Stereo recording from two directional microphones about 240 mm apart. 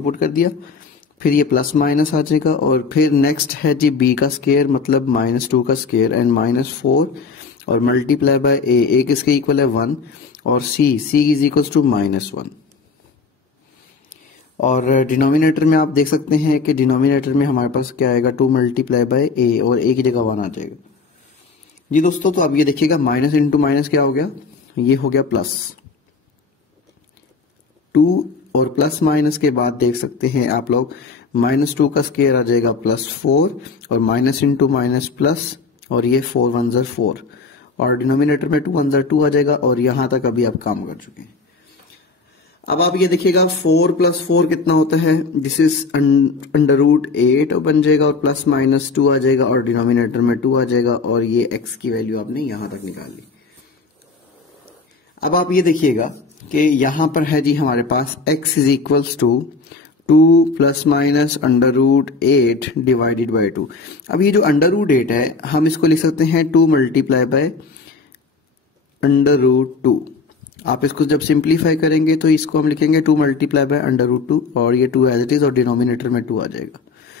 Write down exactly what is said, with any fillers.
Put कर दिया, फिर ये प्लस माइनस आ जाएगा और फिर नेक्स्ट है जी बी का स्केयर मतलब माइनस टू का स्केयर एंड माइनस फोर और मल्टीप्लाई बाय ए, ए किसके इक्वल है वन और सी सी is equal to minus one. और डिनोमिनेटर में आप देख सकते हैं कि डिनोमिनेटर में हमारे पास क्या आएगा टू मल्टीप्लाई बाय ए और ए की जगह वन आ जाएगा जी दोस्तों। तो अब ये देखिएगा माइनस इंटू माइनस क्या हो गया, ये हो गया प्लस टू और प्लस माइनस के बाद देख सकते हैं आप लोग माइनस टू का स्केयर आ जाएगा प्लस फोर और माइनस इंटू माइनस प्लस और ये फोर वन जर फोर और डिनोमिनेटर में टू वन जर टू आ जाएगा और यहां तक अभी आप काम कर चुके हैं। अब आप ये देखिएगा फोर प्लस फोर कितना होता है, this is under root eight बन जाएगा और प्लस माइनस टू आ जाएगा और डिनोमिनेटर में टू आ जाएगा और ये एक्स की वैल्यू आपने यहां तक निकाल ली। अब आप ये देखिएगा कि यहां पर है जी हमारे पास x is equals to two plus minus under root eight divided by two. अब ये जो अंडर रूट एट है हम इसको लिख सकते हैं to multiply by under root two. आप इसको जब सिंप्लीफाई करेंगे तो इसको हम लिखेंगे to multiply by under root two और ये टू एज इट इज और डिनोमिनेटर में टू आ जाएगा।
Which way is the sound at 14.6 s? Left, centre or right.
Left.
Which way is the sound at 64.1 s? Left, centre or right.
Left.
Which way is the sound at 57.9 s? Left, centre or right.
Left.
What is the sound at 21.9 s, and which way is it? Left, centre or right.
Speech, left.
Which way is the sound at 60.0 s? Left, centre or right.
Left.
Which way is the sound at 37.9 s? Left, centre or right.
Left.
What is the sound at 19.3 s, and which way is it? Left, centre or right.
Speech, left.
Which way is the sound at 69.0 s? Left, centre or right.
Left.